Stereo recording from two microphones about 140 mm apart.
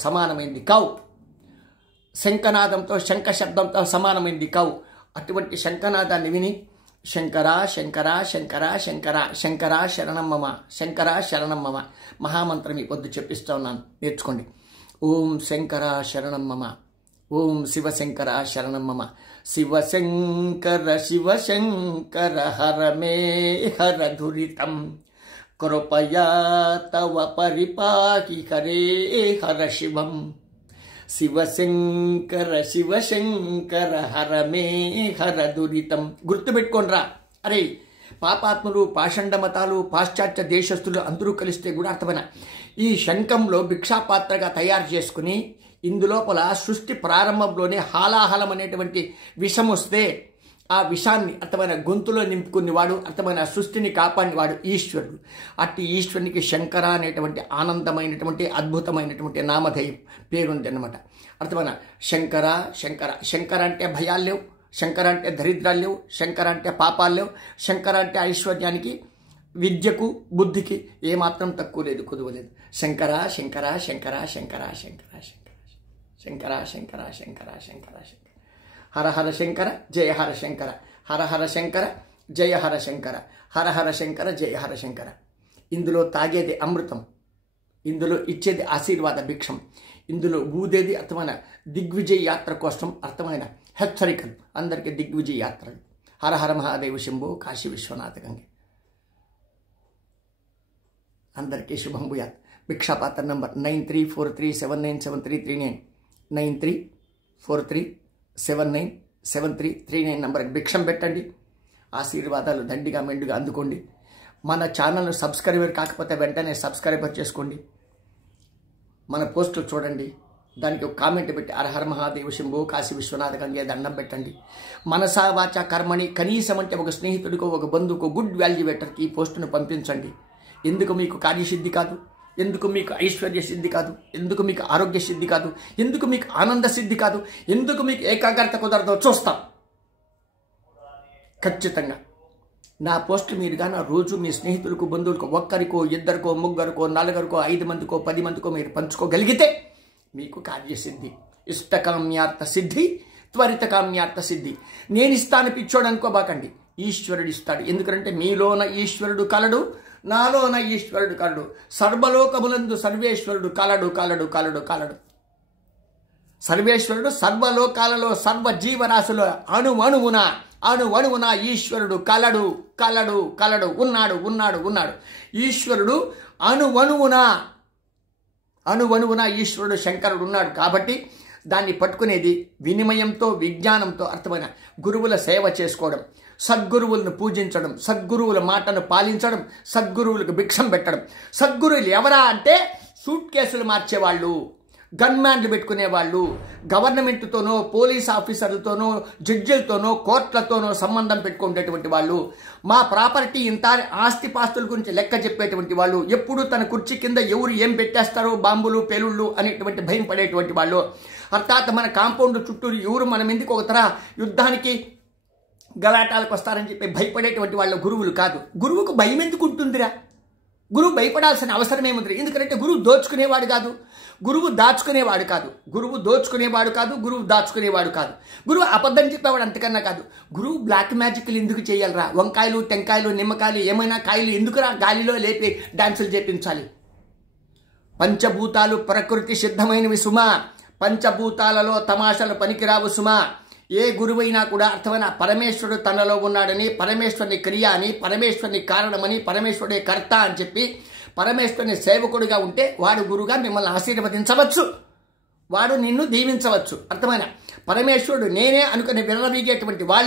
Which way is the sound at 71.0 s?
30° right (ahead or behind).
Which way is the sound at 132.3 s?
15° right (ahead or behind).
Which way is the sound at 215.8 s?
25° right (ahead or behind).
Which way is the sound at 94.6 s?
30° right (ahead or behind).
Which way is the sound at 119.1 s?
30° right (ahead or behind).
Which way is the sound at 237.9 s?
30° right (ahead or behind).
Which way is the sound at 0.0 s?
30° right (ahead or behind).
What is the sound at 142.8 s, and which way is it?
Speech, 30° right (ahead or behind).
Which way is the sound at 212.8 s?
25° right (ahead or behind).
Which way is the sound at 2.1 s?
35° right (ahead or behind).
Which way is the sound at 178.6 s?
25° right (ahead or behind).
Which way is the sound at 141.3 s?
30° right (ahead or behind).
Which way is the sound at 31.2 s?
30° right (ahead or behind).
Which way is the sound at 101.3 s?
30° right (ahead or behind).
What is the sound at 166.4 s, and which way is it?
Speech, 25° right (ahead or behind).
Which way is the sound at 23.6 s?
30° right (ahead or behind).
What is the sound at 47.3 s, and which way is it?
Speech, 30° right (ahead or behind).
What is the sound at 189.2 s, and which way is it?
Speech, 30° right (ahead or behind).